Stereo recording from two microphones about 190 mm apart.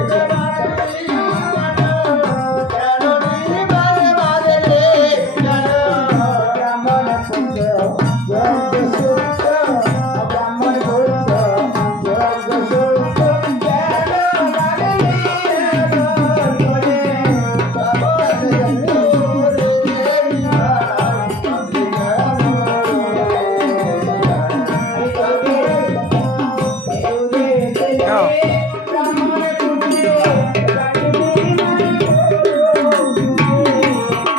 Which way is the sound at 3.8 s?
30° left (ahead or behind).